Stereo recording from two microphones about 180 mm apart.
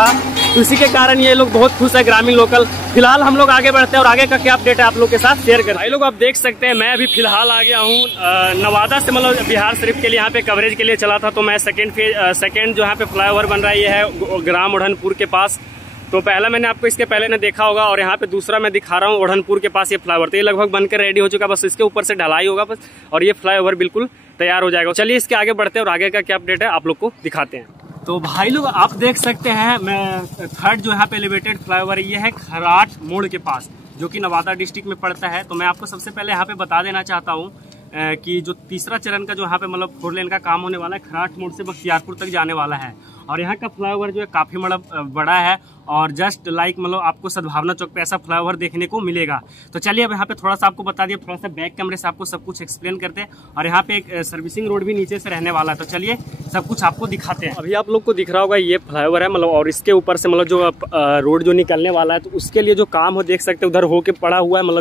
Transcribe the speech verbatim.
उसी के कारण ये लोग बहुत खुश है ग्रामीण लोकल। फिलहाल हम लोग आगे बढ़ते हैं और आगे का क्या अपडेट है आप लोग के साथ शेयर करें। भाई लोग आप देख सकते हैं मैं अभी फिलहाल आ गया हूँ नवादा से, मतलब बिहार शरीफ के लिए यहाँ पे कवरेज के लिए चला था। तो मैं सेकेंड फेज सेकेंड जो यहाँ पे फ्लाईओवर बन रहा है ये है ग्राम ओढ़नपुर के पास। तो पहला मैंने आपको इसके पहले ने देखा होगा और यहाँ पे दूसरा मैं दिखा रहा हूँ ओढ़नपुर के पास ये फ्लाईओवर। तो ये लगभग बनकर रेडी हो चुका, बस इसके ऊपर से ढलाई होगा बस और ये फ्लाईओवर बिल्कुल तैयार हो जाएगा। चलिए इसके आगे बढ़ते हैं और आगे का क्या अपडेट है आप लोग को दिखाते हैं। तो भाई लोग आप देख सकते हैं मैं थर्ड जो यहाँ पे एलिवेटेड फ्लाईओवर ये है खराट मोड़ के पास, जो कि नवादा डिस्ट्रिक्ट में पड़ता है। तो मैं आपको सबसे पहले यहाँ पे बता देना चाहता हूँ कि जो तीसरा चरण का जो यहाँ पे मतलब फोर लेन का काम होने वाला है खराट मोड़ से बख्तियारपुर तक जाने वाला है। और यहाँ का फ्लाईओवर जो है काफी मतलब बड़ा है और जस्ट लाइक मतलब आपको सद्भावना चौक पे ऐसा फ्लाईओवर देखने को मिलेगा। तो चलिए अब यहाँ पे थोड़ा सा आपको बता दिया, थोड़ा सा बैक कैमरे से आपको सब कुछ एक्सप्लेन करते हैं। और यहाँ पे एक सर्विसिंग रोड भी नीचे से रहने वाला है। तो चलिए सब कुछ आपको दिखाते हैं। अभी आप लोग को दिख रहा होगा ये फ्लाईओवर है मतलब, और इसके ऊपर से मतलब जो रोड जो निकलने वाला है तो उसके लिए जो काम हो देख सकते हैं उधर होके पड़ा हुआ है मतलब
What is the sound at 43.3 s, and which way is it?
Speech, 5° right (ahead or behind).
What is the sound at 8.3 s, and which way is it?
Speech, centre (ahead or behind).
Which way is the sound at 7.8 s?
20° right (ahead or behind).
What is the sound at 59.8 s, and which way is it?
Speech, 5° left (ahead or behind).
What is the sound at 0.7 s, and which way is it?
Speech, 10° left (ahead or behind).